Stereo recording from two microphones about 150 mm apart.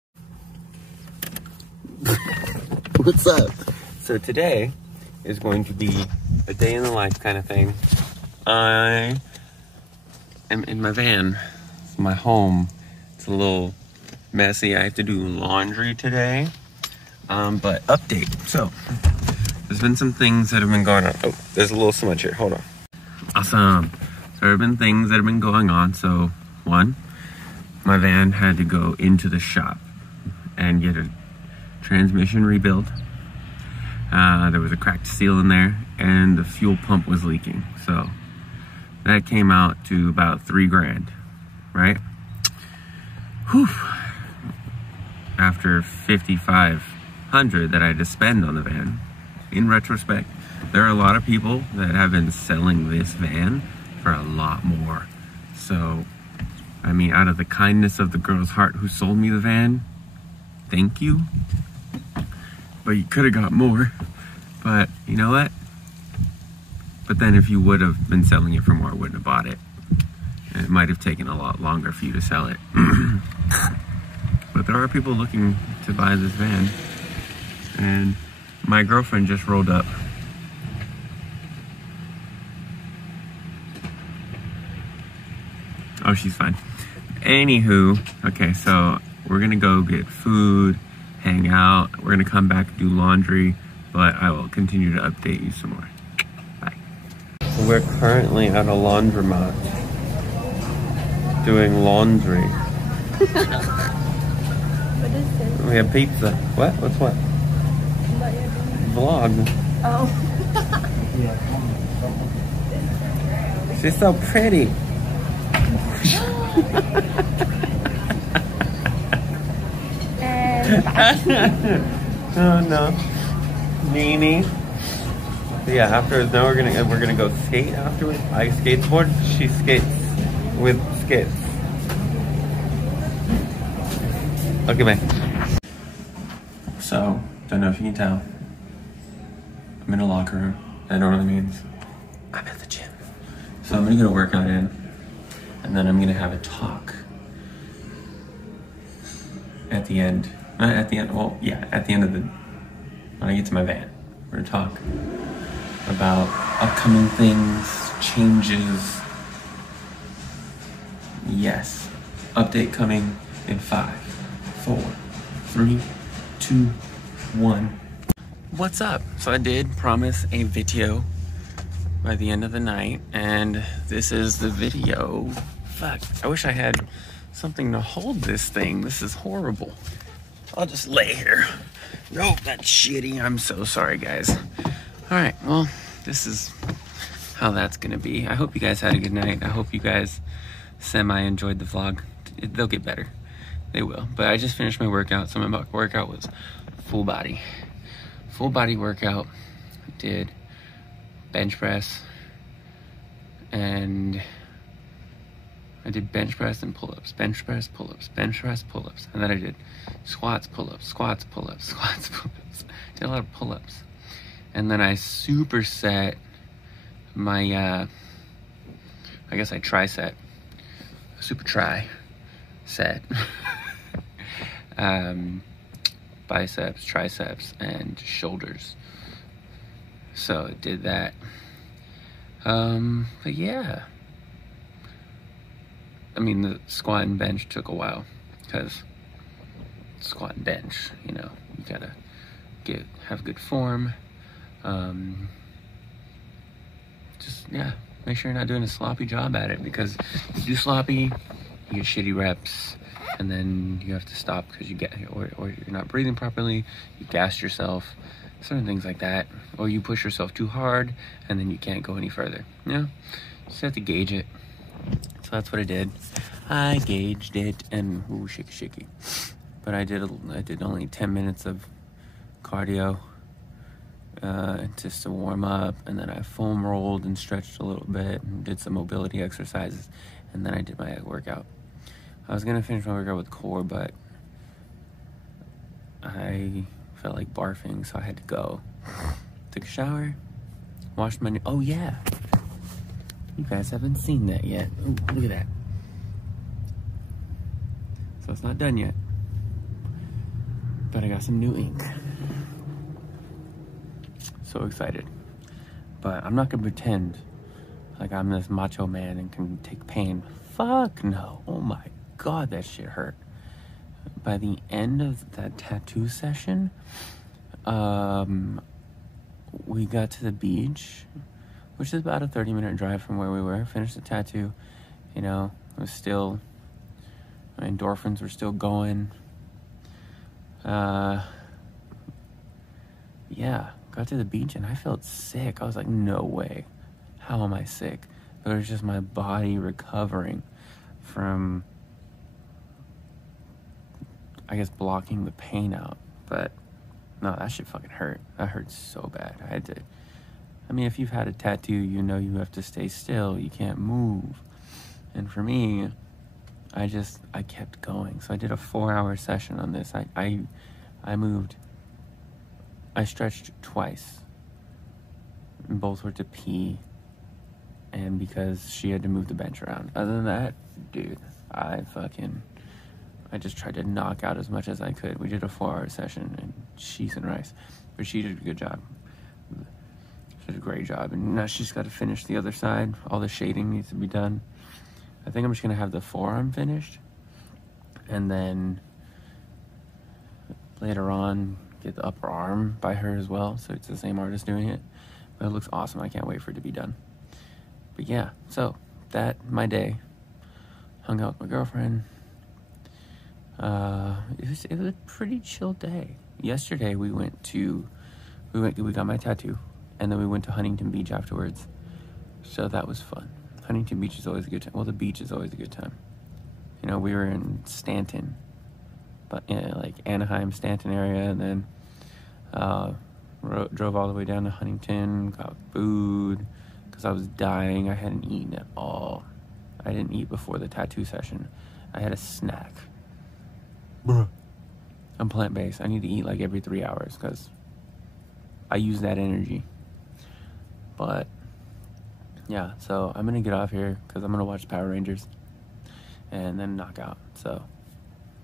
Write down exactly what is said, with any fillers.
What's up? So today is going to be a day in the life kind of thing. I am in my van. It's my home. It's a little messy. I have to do laundry today. Um, but update. So there's been some things that have been going on. Oh, there's a little smudge here. Hold on. Awesome. So there have been things that have been going on. So one, my van had to go into the shop and get a transmission rebuilt. Uh, there was a cracked seal in there and the fuel pump was leaking. So that came out to about three grand, right? Whew. After fifty-five hundred that I had to spend on the van. In retrospect, there are a lot of people that have been selling this van for a lot more. So, I mean, out of the kindness of the girl's heart who sold me the van, thank you. But you could have got more. But you know what? But then if you would have been selling it for more, I wouldn't have bought it. And it might have taken a lot longer for you to sell it. But there are people looking to buy this van. And my girlfriend just rolled up. Oh, she's fine. Anywho, okay, so we're gonna go get food, hang out. We're gonna come back and do laundry, but I will continue to update you some more. Bye. So we're currently at a laundromat doing laundry. What is this? We have pizza. What? What's what? What you're doing? Vlog. Oh. She's so pretty. Oh no, Nene. Yeah, afterwards, now we're gonna we're gonna go skate afterwards. I skateboard. She skates with skates. Okay, bye. So, don't know if you can tell. I'm in a locker room. That normally means I'm at the gym. So I'm gonna get a workout in, and then I'm gonna have a talk at the end. Not at the end, well, yeah, at the end of the, when I get to my van, we're gonna talk about upcoming things, changes. Yes, update coming in five, four, three, two, one. What's up? So I did promise a video by the end of the night, and this is the video. Fuck, I wish I had something to hold this thing. This is horrible. I'll just lay here. Nope, that's shitty. I'm so sorry, guys. All right, well, this is how that's gonna be. I hope you guys had a good night. I hope you guys semi-enjoyed the vlog. They'll get better. They will. But I just finished my workout, so my workout was full body. Full body workout. Did bench press, and I did bench press and pull-ups, bench press, pull-ups, bench press, pull-ups. And then I did squats, pull-ups, squats, pull-ups, squats, pull-ups. Did a lot of pull-ups. And then I superset my, uh, I guess I tri-set, super tri set. um, biceps, triceps, and shoulders. So I did that. Um, but yeah. I mean, the squat and bench took a while, because squat and bench, you know, you gotta get have good form. Um, just, yeah, make sure you're not doing a sloppy job at it, because if you do sloppy, you get shitty reps, and then you have to stop because you get, or, or you're not breathing properly, you gas yourself, certain things like that, or you push yourself too hard, and then you can't go any further. You know, you just have to gauge it. So that's what I did. I gauged it, and ooh, shaky, shaky. But I did, I did only ten minutes of cardio, uh, just to warm up, and then I foam rolled and stretched a little bit, and did some mobility exercises, and then I did my workout. I was gonna finish my workout with core, but I felt like barfing, so I had to go. Took a shower, washed my, oh yeah. You guys haven't seen that yet. Ooh, look at that. So it's not done yet. But I got some new ink. So excited. But I'm not gonna pretend like I'm this macho man and can take pain. Fuck no. Oh my God, that shit hurt. By the end of that tattoo session, um, we got to the beach, which is about a thirty minute drive from where we were. Finished the tattoo, you know, it was still, my endorphins were still going. Uh, yeah, got to the beach and I felt sick. I was like, no way, how am I sick? But it was just my body recovering from, I guess, blocking the pain out. But no, that shit fucking hurt. That hurt so bad. I had to, I mean, if you've had a tattoo, you know you have to stay still. You can't move. And for me, I just, I kept going. So I did a four hour session on this. I, I, I moved, I stretched twice. And both were to pee. And because she had to move the bench around. Other than that, dude, I fucking, I just tried to knock out as much as I could. We did a four hour session and cheese and rice. But she did a good job. She did a great job. And now she's got to finish the other side. All the shading needs to be done. I think I'm just going to have the forearm finished. And then later on, get the upper arm by her as well. So it's the same artist doing it. But it looks awesome. I can't wait for it to be done. But yeah, so that, my day. Hung out with my girlfriend. Uh, it was, it was a pretty chill day. Yesterday we went to, we went, we got my tattoo. And then we went to Huntington Beach afterwards. So that was fun. Huntington Beach is always a good time. Well, the beach is always a good time. You know, we were in Stanton, but yeah, like Anaheim, Stanton area, and then uh, ro- drove all the way down to Huntington, got food, because I was dying. I hadn't eaten at all. I didn't eat before the tattoo session. I had a snack. Bruh. I'm plant-based. I need to eat like every three hours, because I use that energy. But yeah, so I'm gonna get off here because I'm gonna watch Power Rangers and then knock out. So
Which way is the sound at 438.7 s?
Centre (ahead or behind).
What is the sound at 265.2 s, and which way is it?
Speech, centre (ahead or behind).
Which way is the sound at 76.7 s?
45° left (ahead or behind).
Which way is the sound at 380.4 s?
Centre (ahead or behind).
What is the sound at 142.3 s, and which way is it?
Speech, 15° left (ahead or behind).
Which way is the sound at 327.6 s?
5° left (ahead or behind).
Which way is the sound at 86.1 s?
5° left (ahead or behind).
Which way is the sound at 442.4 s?
Centre (ahead or behind).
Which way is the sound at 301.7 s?
20° left (ahead or behind).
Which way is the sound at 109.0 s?
5° left (ahead or behind).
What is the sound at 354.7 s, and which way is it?
Speech, centre (ahead or behind).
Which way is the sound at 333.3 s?
Centre (ahead or behind).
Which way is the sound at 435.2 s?
Centre (ahead or behind).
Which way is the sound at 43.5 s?
10° left (ahead or behind).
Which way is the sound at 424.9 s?
Centre (ahead or behind).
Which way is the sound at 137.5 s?
Centre (ahead or behind).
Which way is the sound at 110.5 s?
25° right (ahead or behind).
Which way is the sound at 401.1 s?
Centre (ahead or behind).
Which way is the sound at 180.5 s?
Centre (ahead or behind).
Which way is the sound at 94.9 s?
5° left (ahead or behind).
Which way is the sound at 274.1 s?
Centre (ahead or behind).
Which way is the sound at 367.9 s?
Centre (ahead or behind).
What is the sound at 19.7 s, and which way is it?
Speech, 10° left (ahead or behind).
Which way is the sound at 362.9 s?
Centre (ahead or behind).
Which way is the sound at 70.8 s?
5° left (ahead or behind).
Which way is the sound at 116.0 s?
10° left (ahead or behind).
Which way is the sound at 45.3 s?
10° left (ahead or behind).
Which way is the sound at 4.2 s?
45° left (ahead or behind).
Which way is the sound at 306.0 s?
Centre (ahead or behind).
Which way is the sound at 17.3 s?
20° left (ahead or behind).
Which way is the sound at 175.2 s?
20° right (ahead or behind).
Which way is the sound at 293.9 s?
45° left (ahead or behind).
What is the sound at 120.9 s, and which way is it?
Speech, 5° left (ahead or behind).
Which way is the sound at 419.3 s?
5° left (ahead or behind).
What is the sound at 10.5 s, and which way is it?
Speech, 15° left (ahead or behind).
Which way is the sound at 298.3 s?
55° left (ahead or behind).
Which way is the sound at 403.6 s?
Centre (ahead or behind).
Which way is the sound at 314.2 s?
5° left (ahead or behind).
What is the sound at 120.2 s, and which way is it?
Music, 10° right (ahead or behind).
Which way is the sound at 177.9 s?
5° right (ahead or behind).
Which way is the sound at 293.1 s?
20° left (ahead or behind).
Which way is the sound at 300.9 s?
55° left (ahead or behind).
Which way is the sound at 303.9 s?
5° left (ahead or behind).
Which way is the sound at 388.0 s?
10° right (ahead or behind).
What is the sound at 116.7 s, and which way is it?
Vehicle, 10° left (ahead or behind).